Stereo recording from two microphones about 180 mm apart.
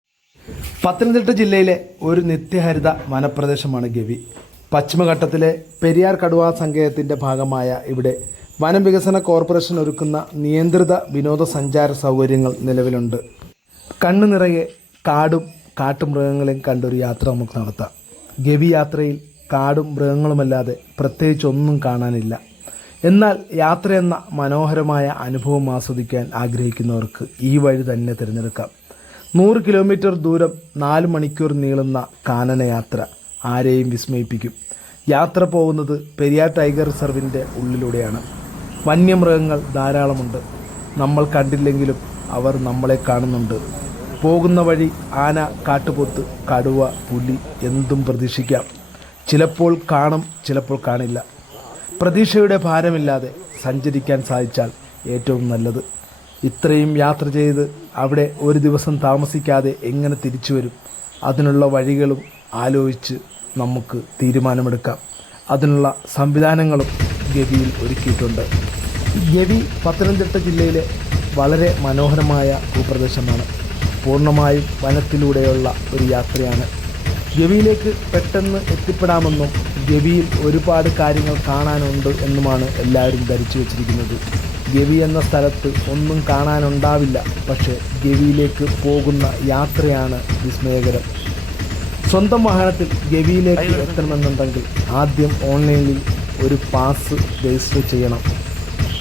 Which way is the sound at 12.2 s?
15° right (ahead or behind).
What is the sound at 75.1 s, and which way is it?
Speech, 20° left (ahead or behind).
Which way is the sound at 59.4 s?
10° left (ahead or behind).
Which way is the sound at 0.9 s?
15° right (ahead or behind).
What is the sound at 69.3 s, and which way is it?
Speech, 20° left (ahead or behind).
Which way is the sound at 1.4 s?
5° right (ahead or behind).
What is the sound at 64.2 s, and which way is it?
Speech, 15° left (ahead or behind).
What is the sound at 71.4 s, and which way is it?
Speech, 20° left (ahead or behind).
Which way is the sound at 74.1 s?
10° left (ahead or behind).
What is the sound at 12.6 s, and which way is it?
Speech, 10° left (ahead or behind).